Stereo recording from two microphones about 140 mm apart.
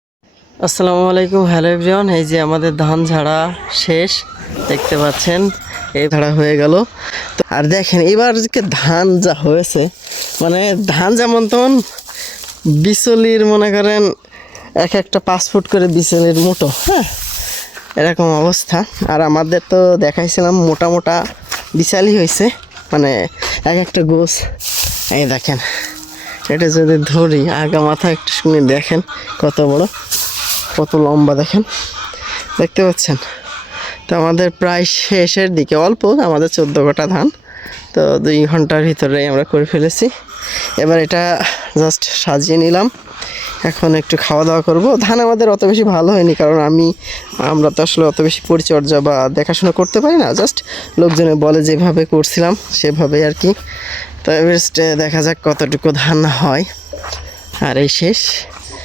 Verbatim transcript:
আসসালামু আলাইকুম, hello everyone. এই যে আমাদের ধান ঝাড়া শেষ, দেখতে পাচ্ছেন এই ঝাড়া হয়ে গেল। তো আর দেখেন এবার ধান যা হয়েছে, মানে ধান যেমন তখন বিচলির মনে করেন এক একটা পাঁচ ফুট করে বিচলির মুঠো, হ্যাঁ এরকম অবস্থা। আর আমাদের তো দেখাইছিলাম মোটা মোটা বিশালই হয়েছে, মানে এক একটা গোছ। এই দেখেন এটা যদি ধরি আগা মাথা একটু শুনে দেখেন কত বড়, কত লম্বা দেখেন, দেখতে পাচ্ছেন। তো আমাদের প্রায় শেষের দিকে, অল্প আমাদের চোদ্দো গোটা ধান, তো দুই ঘন্টার ভিতরেই আমরা করে ফেলেছি। এবার এটা জাস্ট সাজিয়ে নিলাম, এখন একটু খাওয়া দাওয়া করব। ধান আমাদের অত বেশি ভালো হয়নি, কারণ আমি আমরা তো আসলে অত বেশি পরিচর্যা বা দেখাশোনা করতে পারি না, জাস্ট লোকজনে বলে যেভাবে করছিলাম সেভাবেই আর কি। তো এভারেস্টে দেখা যাক কতটুকু ধান হয়। আর এই শেষ।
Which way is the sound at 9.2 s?
40° left (ahead or behind).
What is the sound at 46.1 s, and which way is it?
Speech, 10° left (ahead or behind).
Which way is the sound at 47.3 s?
5° right (ahead or behind).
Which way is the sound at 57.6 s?
5° left (ahead or behind).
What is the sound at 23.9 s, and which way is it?
Speech, 70° left (ahead or behind).